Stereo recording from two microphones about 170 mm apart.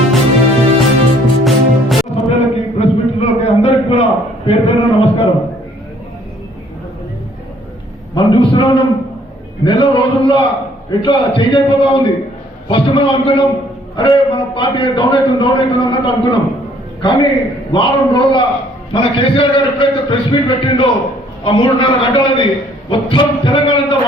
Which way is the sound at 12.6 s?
30° left (ahead or behind).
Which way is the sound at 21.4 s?
30° left (ahead or behind).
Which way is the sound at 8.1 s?
30° left (ahead or behind).